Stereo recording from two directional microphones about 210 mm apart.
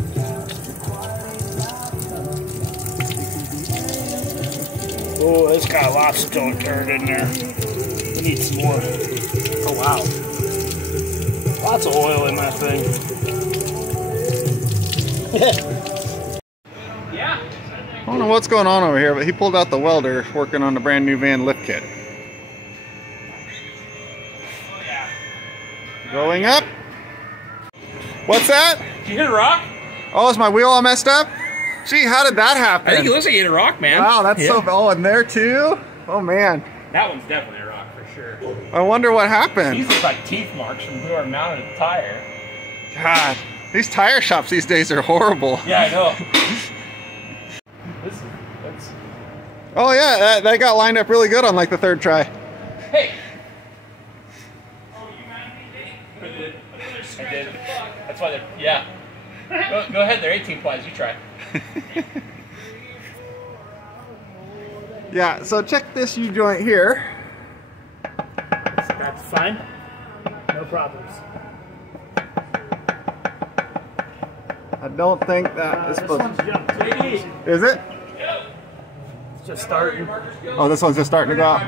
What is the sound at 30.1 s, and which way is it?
A man's voice, centre (ahead or behind).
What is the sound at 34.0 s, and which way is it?
Speech, 10° right (ahead or behind).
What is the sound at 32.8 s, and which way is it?
Speech, 50° left (ahead or behind).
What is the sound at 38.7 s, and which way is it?
A man's voice, centre (ahead or behind).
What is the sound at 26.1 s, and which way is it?
A man's voice, centre (ahead or behind).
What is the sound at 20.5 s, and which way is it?
A man's voice, centre (ahead or behind).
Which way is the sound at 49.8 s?
5° left (ahead or behind).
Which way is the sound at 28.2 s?
Centre (ahead or behind).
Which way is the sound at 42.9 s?
Centre (ahead or behind).